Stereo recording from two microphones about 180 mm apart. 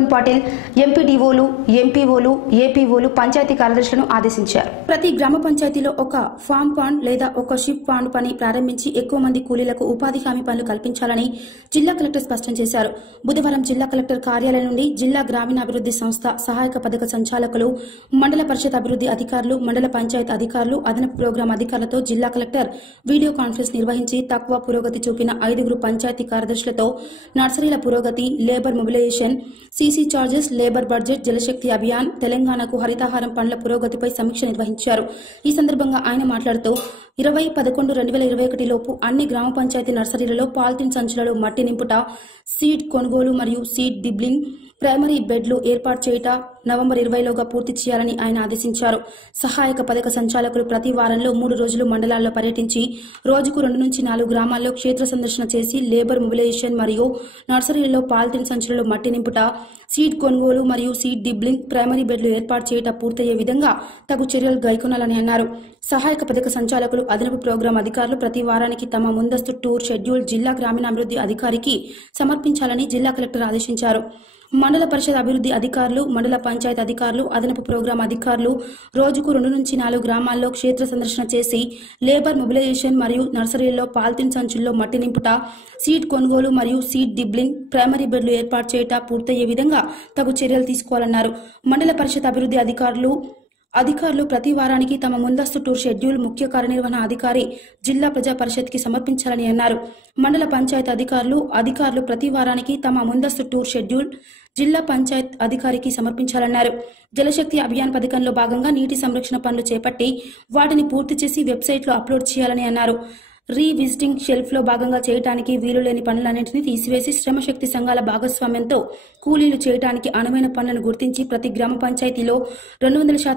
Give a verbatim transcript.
పాటిల్ ఎంపీడీఓలు ఎంపీఓలు ఏపీఓలు పంచాయతీ కార్యదర్శులను ఆదేశించారు. ప్రతి గ్రామ పంచాయతీలో ఒక ఫామ్ పాండ్ లేదా ఒక షిప్ పాండ్ పని ప్రారంభించి ఎక్కువ మంది కూలీలకు ఉపాధి హామీ పనులు కల్పించాలని జిల్లా కలెక్టర్ స్పష్టం చేశారు. బుధవారం జిల్లా కలెక్టర్ కార్యాలయం నుండి జిల్లా గ్రామీణాభివృద్ధి సంస్థ సహాయక పథక సంచాలకులు, మండల పరిషత్ అభివృద్ధి అధికారులు, మండల పంచాయతీ అధికారులు, అదనపు ప్రోగ్రాం అధికారులతో జిల్లా కలెక్టర్ వీడియో కాన్ఫరెన్స్ నిర్వహించి తక్కువ పురోగతి చూపిన ఐదుగురు పంచాయతీ కార్యదర్శులతో నర్సరీల పురోగతి, labour mobilisation, CC charges, labour budget, జలశక్తి అభియాన్, తెలంగాణకు హరితహారం పనుల పురోగతిపై సమీక్ష నిర్వహించారు. ఈ సందర్భంగా ఆయన మాట్లాడుతూ ఇరవై పదకొండు రెండు వేల ఇరవై ఒకటి లోపు అన్ని గ్రామ పంచాయతీ నర్సరీలలో పాలిథిన్ సంచులలో మట్టి నింపుట, సీడ్ కొనుగోలు మరియు సీడ్ డిబ్లింగ్, ప్రైమరీ బెడ్లు ఏర్పాటు చేయట నవంబర్ ఇరవైలోగా పూర్తి చేయాలని ఆయన ఆదేశించారు. సహాయక పథక సంచాలకులు ప్రతి వారంలో మూడు రోజులు మండలాల్లో పర్యటించి రోజుకు రెండు నుంచి నాలుగు గ్రామాల్లో క్షేత్ర సందర్శన చేసి లేబర్ మొబిలైజేషన్ మరియు నర్సరీలలో పాలిథిన్ సంచులలో మట్టి నింపుట, సీడ్ కొనుగోలు మరియు సీడ్ డిబ్లింగ్, ప్రైమరీ బెడ్లు ఏర్పాటు చేయట పూర్తయ్యే విధంగా తగు చర్యలు గైకొనాలని అన్నారు. సహాయక పథక సంచాలకులు, అదనపు ప్రోగ్రాం అధికారులు ప్రతి వారానికి తమ ముందస్తు టూర్ షెడ్యూల్ జిల్లా గ్రామీణాభివృద్ధి అధికారికి సమర్పించాలని జిల్లా కలెక్టర్ ఆదేశించారు. మండల పరిషత్ అభివృద్ధి అధికారులు, మండల పంచాయతీ అధికారులు, అదనపు ప్రోగ్రాం అధికారులు రోజుకు రెండు నుంచి నాలుగు గ్రామాల్లో క్షేత్ర సందర్శన చేసి లేబర్ మొబిలైజేషన్ మరియు నర్సరీల్లో పాలిథిన్ సంచుల్లో మట్టి నింపుట, సీడ్ కొనుగోలు మరియు సీడ్ డిబ్లింగ్, ప్రైమరీ బెడ్లు ఏర్పాటు చేయట పూర్తయ్యే విధంగా తగు చర్యలు తీసుకోవాలన్నారు. మండల పరిషత్ అభివృద్ధి అధికారులు అధికారులు ప్రతి వారానికి తమ ముందస్తు టూర్ షెడ్యూల్ ముఖ్య కార్యనిర్వహణ అధికారి జిల్లా ప్రజా పరిషత్ కి సమర్పించాలని అన్నారు. మండల పంచాయతీ అధికారులు అధికారులు ప్రతి వారానికి తమ ముందస్తు టూర్ షెడ్యూల్ జిల్లా పంచాయత్ అధికారికి సమర్పించాలన్నారు. జలశక్తి అభియాన్ పథకంలో భాగంగా నీటి సంరక్షణ పనులు చేపట్టి వాటిని పూర్తి చేసి వెబ్సైట్లో అప్లోడ్ చేయాలని అన్నారు. రీవిజిటింగ్ షెల్ఫ్ లో భాగంగా చేయడానికి వీలు లేని పనులన్నింటినీ తీసివేసి శ్రమశక్తి సంఘాల భాగస్వామ్యంతో కూలీలు చేయడానికి అనువైన పనులను గుర్తించి ప్రతి గ్రామ పంచాయతీలో రెండు వందల శాతం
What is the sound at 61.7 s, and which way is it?
A woman's voice, 30° right (ahead or behind).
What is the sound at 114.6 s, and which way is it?
A woman's voice, 35° right (ahead or behind).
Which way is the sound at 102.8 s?
45° right (ahead or behind).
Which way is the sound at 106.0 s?
60° right (ahead or behind).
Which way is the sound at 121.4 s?
40° right (ahead or behind).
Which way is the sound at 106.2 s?
40° right (ahead or behind).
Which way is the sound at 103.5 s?
45° right (ahead or behind).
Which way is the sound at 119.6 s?
40° right (ahead or behind).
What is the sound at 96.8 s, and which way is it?
A woman's voice, 65° right (ahead or behind).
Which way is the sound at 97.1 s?
40° right (ahead or behind).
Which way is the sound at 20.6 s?
25° right (ahead or behind).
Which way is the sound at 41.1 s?
30° right (ahead or behind).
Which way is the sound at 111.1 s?
35° right (ahead or behind).